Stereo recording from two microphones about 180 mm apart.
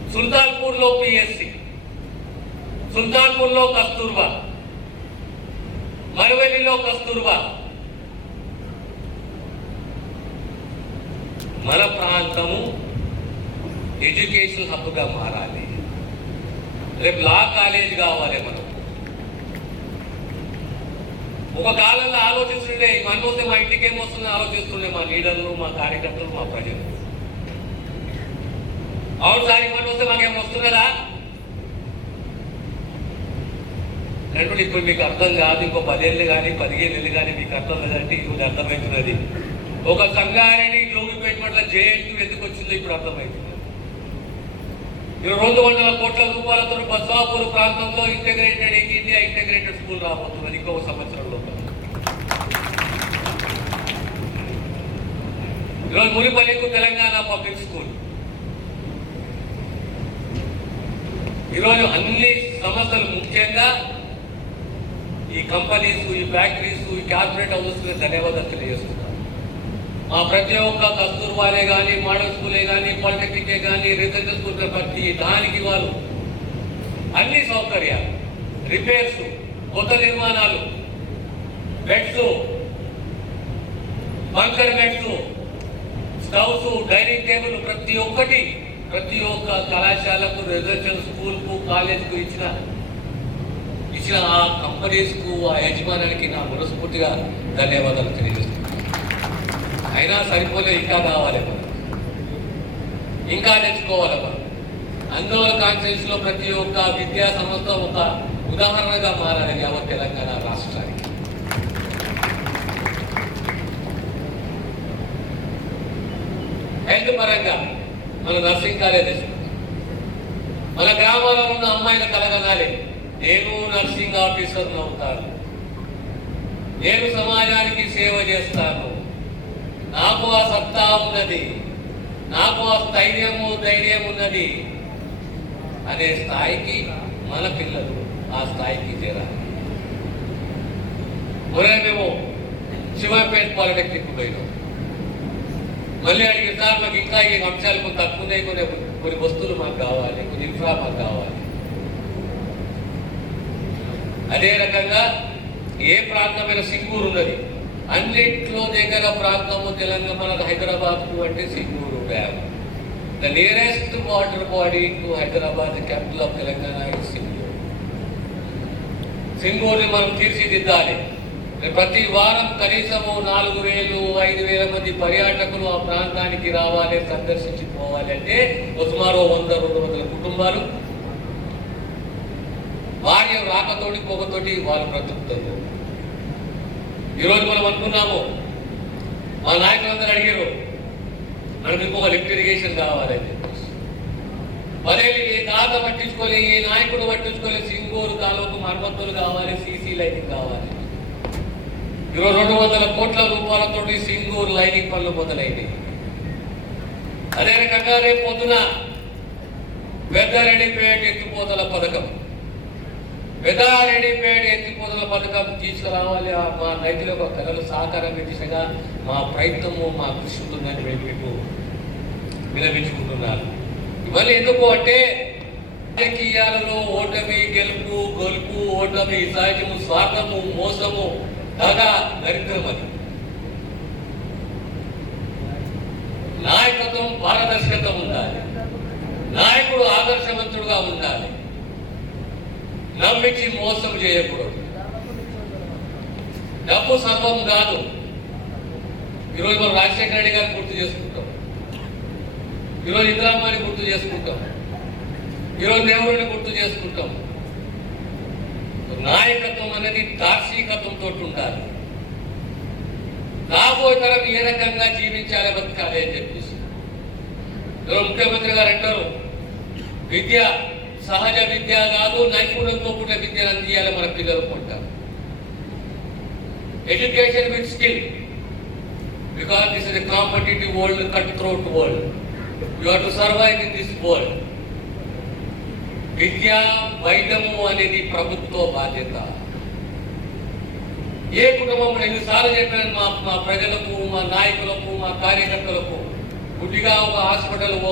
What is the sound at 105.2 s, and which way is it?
A man's voice, 35° left (ahead or behind).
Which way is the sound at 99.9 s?
25° left (ahead or behind).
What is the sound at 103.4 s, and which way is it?
A man's voice, 30° left (ahead or behind).